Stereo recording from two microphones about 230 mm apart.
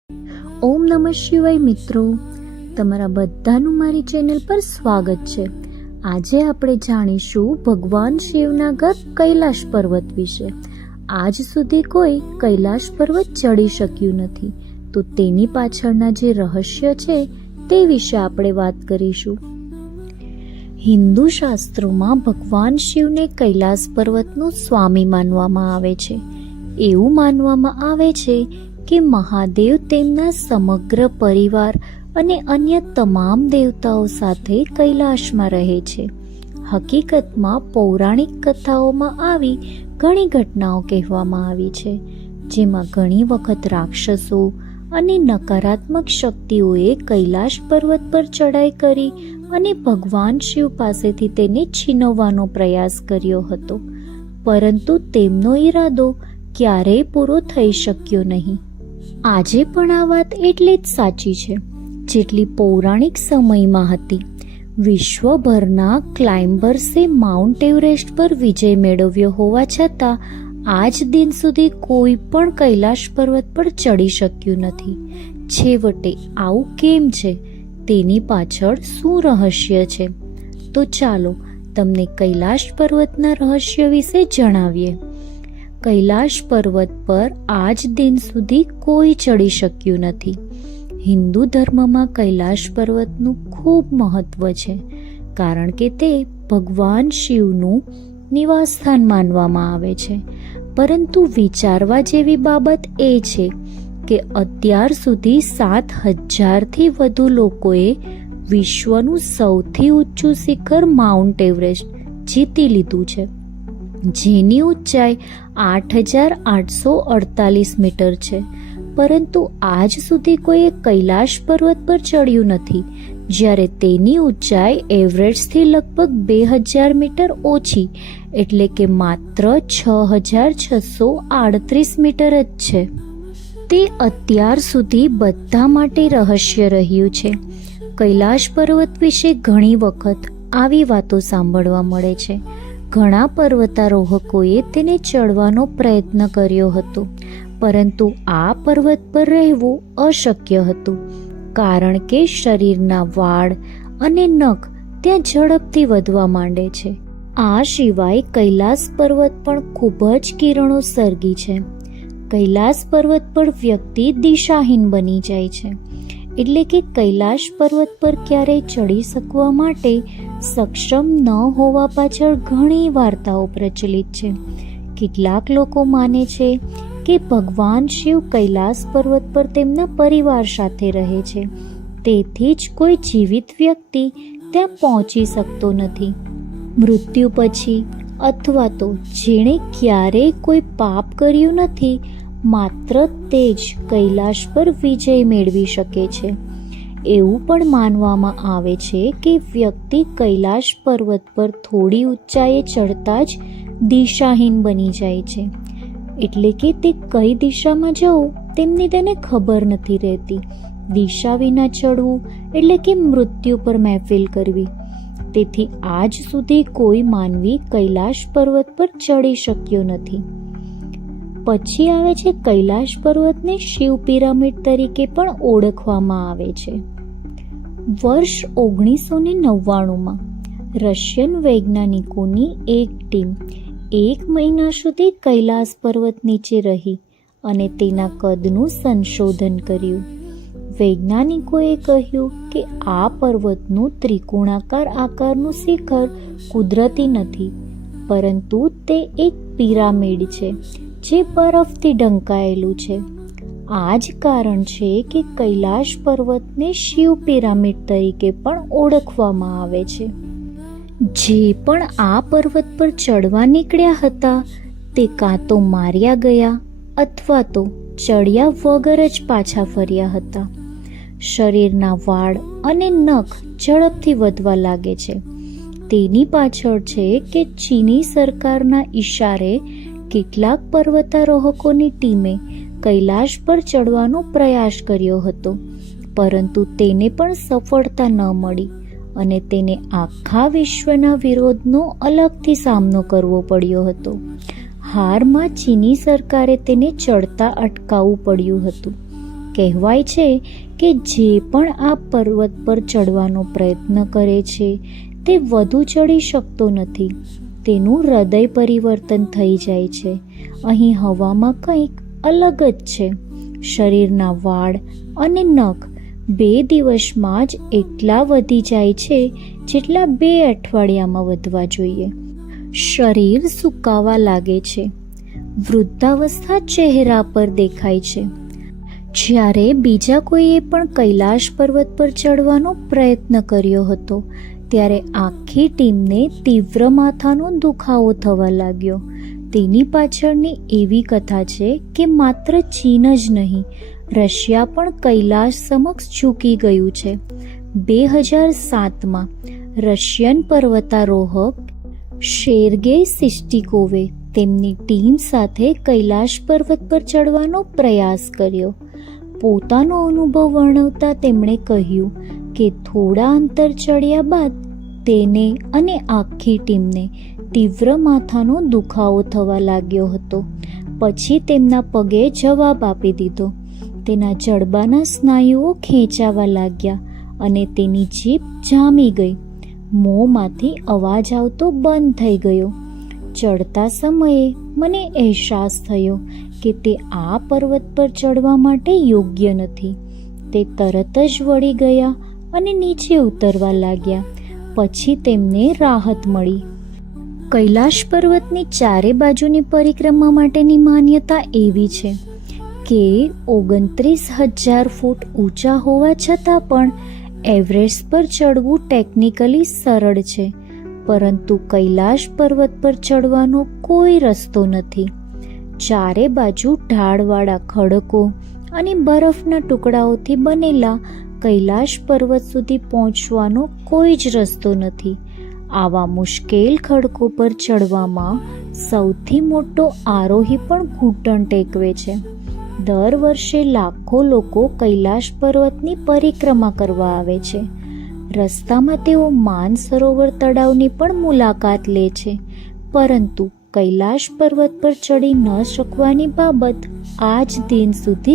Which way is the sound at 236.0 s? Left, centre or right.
Right.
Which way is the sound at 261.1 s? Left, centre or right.
Right.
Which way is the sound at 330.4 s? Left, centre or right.
Right.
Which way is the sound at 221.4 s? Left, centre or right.
Right.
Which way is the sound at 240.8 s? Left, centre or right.
Right.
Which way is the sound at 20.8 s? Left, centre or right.
Right.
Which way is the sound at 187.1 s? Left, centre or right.
Right.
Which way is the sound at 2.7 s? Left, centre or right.
Centre.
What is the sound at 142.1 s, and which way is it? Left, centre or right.
A woman's voice, right.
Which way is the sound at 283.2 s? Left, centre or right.
Right.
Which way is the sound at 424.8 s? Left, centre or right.
Right.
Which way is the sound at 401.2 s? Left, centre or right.
Right.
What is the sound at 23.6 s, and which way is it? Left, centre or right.
A woman's voice, right.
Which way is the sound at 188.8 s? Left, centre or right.
Right.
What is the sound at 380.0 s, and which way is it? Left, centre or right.
A woman's voice, right.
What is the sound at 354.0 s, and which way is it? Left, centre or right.
A woman's voice, right.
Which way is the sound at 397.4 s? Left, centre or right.
Right.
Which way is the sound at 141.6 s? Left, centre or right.
Right.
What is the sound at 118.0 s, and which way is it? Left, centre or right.
A woman's voice, right.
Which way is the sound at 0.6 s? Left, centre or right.
Centre.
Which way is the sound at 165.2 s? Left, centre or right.
Right.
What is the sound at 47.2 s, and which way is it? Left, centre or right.
A woman's voice, right.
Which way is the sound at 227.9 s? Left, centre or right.
Right.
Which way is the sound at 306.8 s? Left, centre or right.
Right.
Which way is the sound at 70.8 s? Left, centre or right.
Right.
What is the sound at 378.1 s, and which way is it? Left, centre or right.
A woman's voice, right.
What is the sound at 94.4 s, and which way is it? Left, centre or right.
A woman's voice, right.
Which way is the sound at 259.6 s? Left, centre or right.
Right.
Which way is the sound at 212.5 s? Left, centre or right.
Right.